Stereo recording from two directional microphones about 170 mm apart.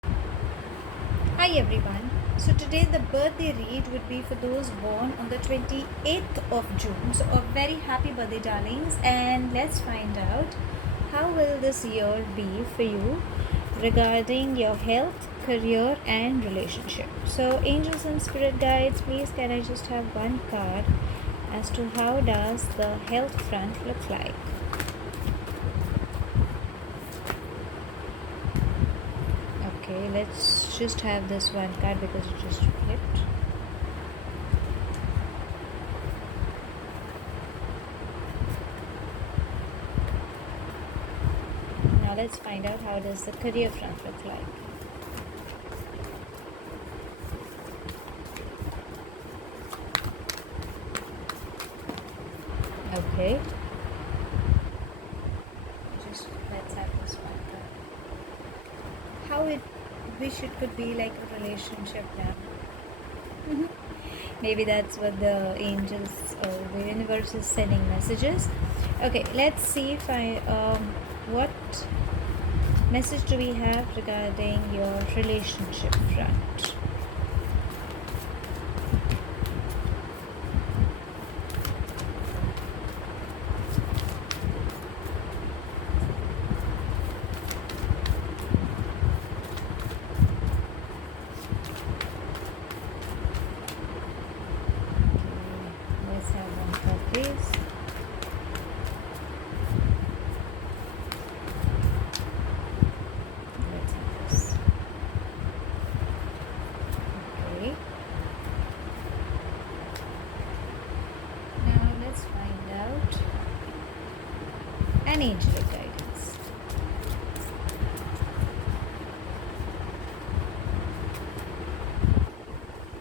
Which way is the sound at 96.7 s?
20° right (ahead or behind).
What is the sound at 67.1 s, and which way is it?
Speech, 55° right (ahead or behind).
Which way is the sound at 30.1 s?
50° right (ahead or behind).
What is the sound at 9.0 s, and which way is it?
Speech, 50° right (ahead or behind).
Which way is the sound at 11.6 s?
55° right (ahead or behind).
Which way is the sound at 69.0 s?
55° right (ahead or behind).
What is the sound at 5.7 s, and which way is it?
Speech, 50° right (ahead or behind).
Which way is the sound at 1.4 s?
50° right (ahead or behind).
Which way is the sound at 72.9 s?
55° right (ahead or behind).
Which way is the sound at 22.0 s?
50° right (ahead or behind).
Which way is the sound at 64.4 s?
55° right (ahead or behind).